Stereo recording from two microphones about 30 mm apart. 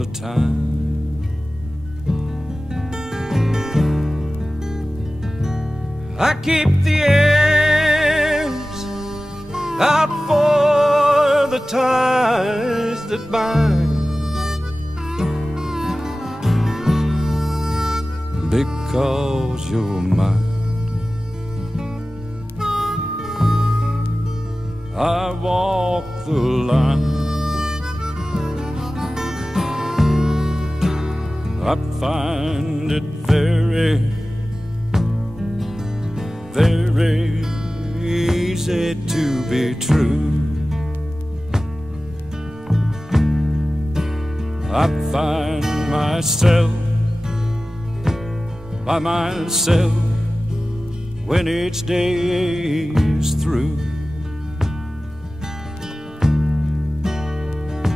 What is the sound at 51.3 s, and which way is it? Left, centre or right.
Music, centre.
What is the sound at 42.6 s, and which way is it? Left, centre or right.
Music, centre.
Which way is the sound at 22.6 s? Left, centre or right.
Centre.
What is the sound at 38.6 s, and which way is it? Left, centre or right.
Music, centre.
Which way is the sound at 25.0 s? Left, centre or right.
Centre.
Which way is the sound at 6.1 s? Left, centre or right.
Centre.